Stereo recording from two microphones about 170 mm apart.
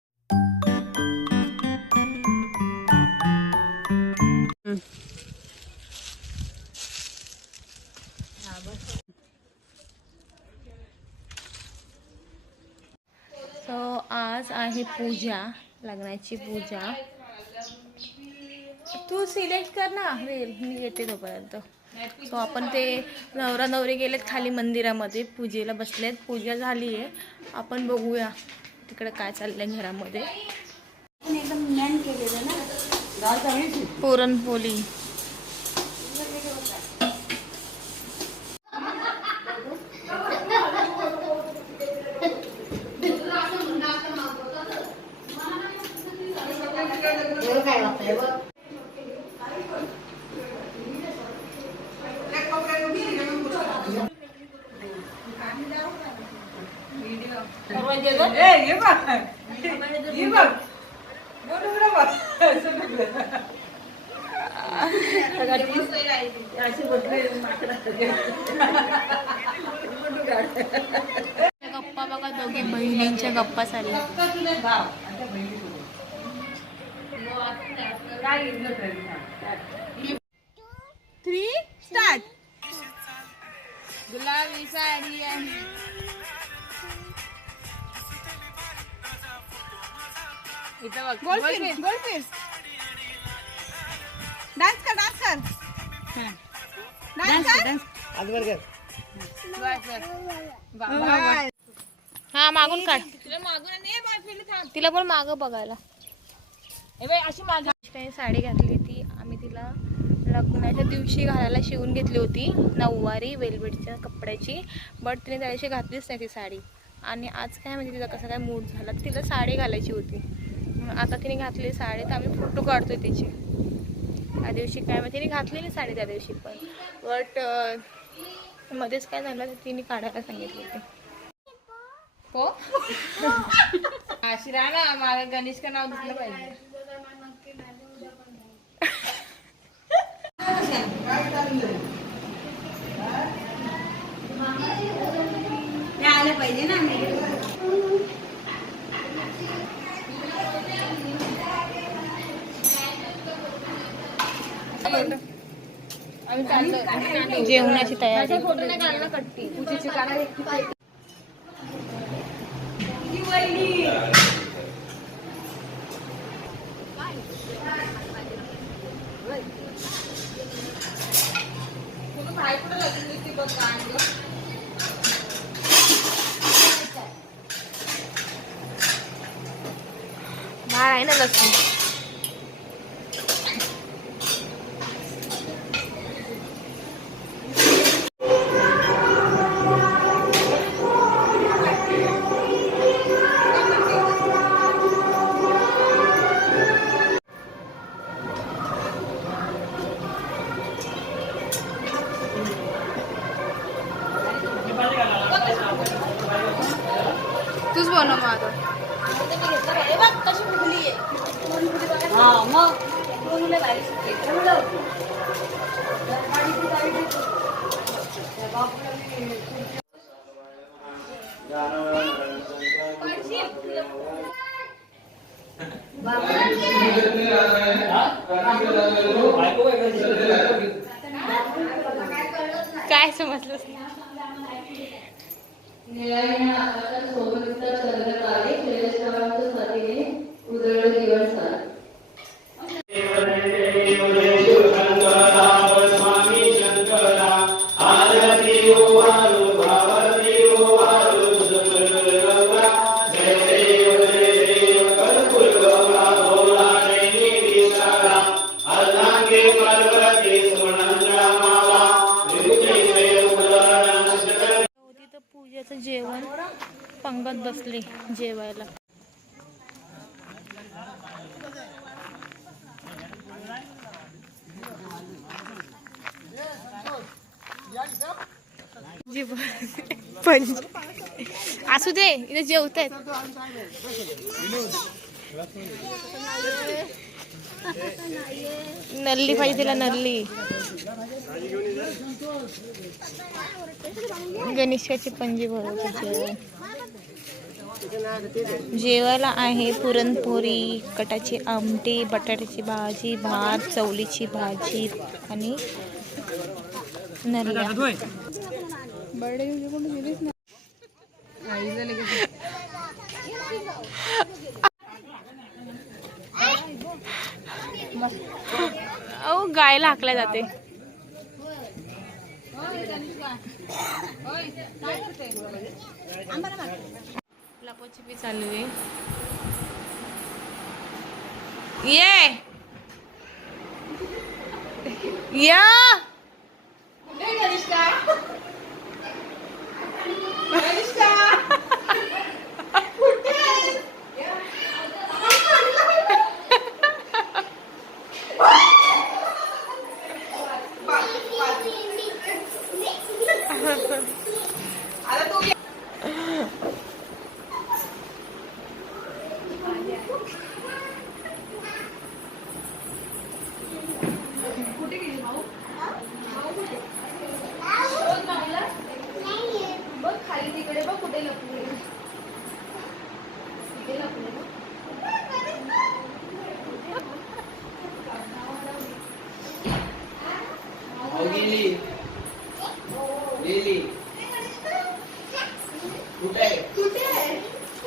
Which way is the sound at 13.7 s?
15° left (ahead or behind).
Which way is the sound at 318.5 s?
5° left (ahead or behind).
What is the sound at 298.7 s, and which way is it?
A woman's voice, centre (ahead or behind).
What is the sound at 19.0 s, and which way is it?
A woman's voice, 20° left (ahead or behind).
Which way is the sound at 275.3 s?
5° left (ahead or behind).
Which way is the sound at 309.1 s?
65° left (ahead or behind).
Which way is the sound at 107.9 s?
5° left (ahead or behind).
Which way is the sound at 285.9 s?
Centre (ahead or behind).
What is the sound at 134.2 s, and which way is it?
Speech, 45° left (ahead or behind).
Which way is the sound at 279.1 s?
5° left (ahead or behind).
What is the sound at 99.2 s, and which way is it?
Music, 10° right (ahead or behind).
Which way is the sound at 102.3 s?
5° right (ahead or behind).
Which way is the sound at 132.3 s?
65° left (ahead or behind).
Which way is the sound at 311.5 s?
65° right (ahead or behind).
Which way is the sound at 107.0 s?
25° left (ahead or behind).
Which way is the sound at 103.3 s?
65° left (ahead or behind).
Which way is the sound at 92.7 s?
10° right (ahead or behind).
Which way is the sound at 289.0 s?
5° left (ahead or behind).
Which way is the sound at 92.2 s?
10° right (ahead or behind).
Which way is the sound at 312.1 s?
5° right (ahead or behind).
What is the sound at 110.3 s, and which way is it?
Speech, 10° left (ahead or behind).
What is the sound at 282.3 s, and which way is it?
A woman's voice, 10° right (ahead or behind).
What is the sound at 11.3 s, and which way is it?
Coin, centre (ahead or behind).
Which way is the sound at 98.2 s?
55° left (ahead or behind).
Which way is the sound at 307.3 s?
Centre (ahead or behind).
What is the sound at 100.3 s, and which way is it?
Speech, 10° left (ahead or behind).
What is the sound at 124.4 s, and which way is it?
Speech, 10° left (ahead or behind).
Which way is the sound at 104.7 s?
10° right (ahead or behind).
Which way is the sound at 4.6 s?
Centre (ahead or behind).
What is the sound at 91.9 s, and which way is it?
Speech, 10° left (ahead or behind).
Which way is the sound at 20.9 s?
5° left (ahead or behind).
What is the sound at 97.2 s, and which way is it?
Speech, 80° left.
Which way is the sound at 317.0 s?
5° left (ahead or behind).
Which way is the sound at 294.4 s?
Centre (ahead or behind).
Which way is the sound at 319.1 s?
5° left (ahead or behind).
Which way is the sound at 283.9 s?
40° left (ahead or behind).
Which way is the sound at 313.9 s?
5° right (ahead or behind).